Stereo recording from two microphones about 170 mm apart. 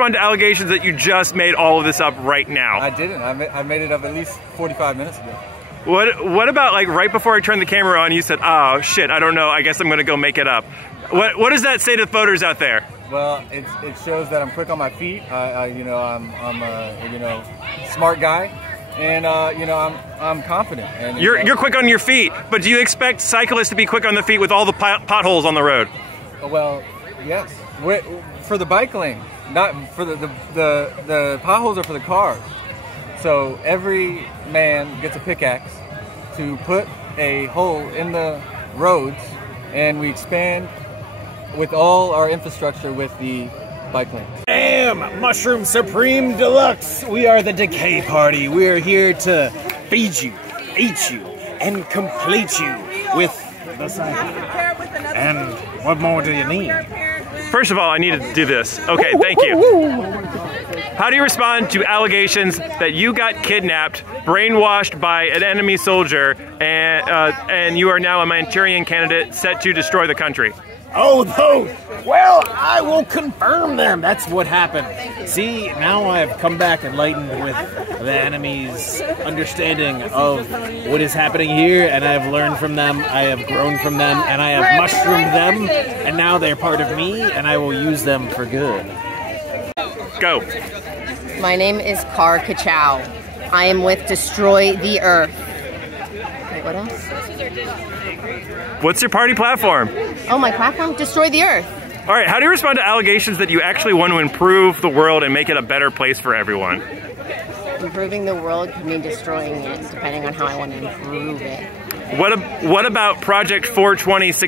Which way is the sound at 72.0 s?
10° right (ahead or behind).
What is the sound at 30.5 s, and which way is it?
Speech, 10° right (ahead or behind).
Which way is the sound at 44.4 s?
25° right (ahead or behind).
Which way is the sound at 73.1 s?
25° right (ahead or behind).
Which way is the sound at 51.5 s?
20° right (ahead or behind).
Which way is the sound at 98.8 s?
15° right (ahead or behind).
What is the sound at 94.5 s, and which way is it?
Speech, 10° right (ahead or behind).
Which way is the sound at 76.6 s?
25° right (ahead or behind).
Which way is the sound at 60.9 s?
10° right (ahead or behind).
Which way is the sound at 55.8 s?
20° right (ahead or behind).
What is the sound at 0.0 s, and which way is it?
Speech, 10° right (ahead or behind).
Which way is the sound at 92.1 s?
30° right (ahead or behind).